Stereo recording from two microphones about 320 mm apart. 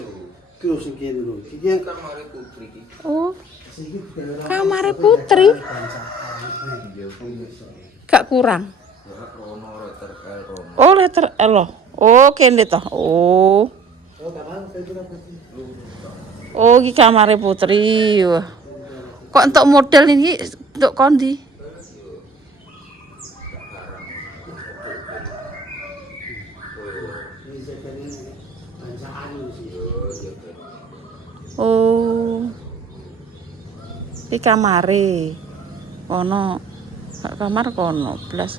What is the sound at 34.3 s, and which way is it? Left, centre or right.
A woman's voice, right.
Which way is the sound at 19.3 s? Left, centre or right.
Centre.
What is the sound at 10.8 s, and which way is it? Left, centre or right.
A woman's voice, centre.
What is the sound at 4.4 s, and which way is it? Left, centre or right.
A woman's voice, centre.